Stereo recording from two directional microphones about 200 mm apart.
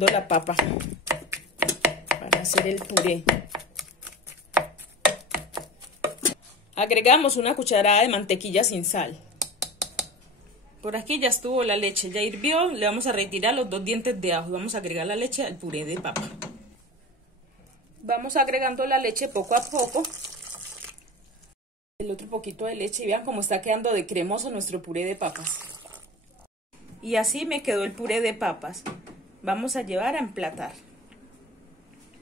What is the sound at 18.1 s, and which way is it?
Speech, 45° right (ahead or behind).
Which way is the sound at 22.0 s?
35° right (ahead or behind).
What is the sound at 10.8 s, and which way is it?
A woman's voice, 30° right (ahead or behind).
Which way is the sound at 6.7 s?
35° left (ahead or behind).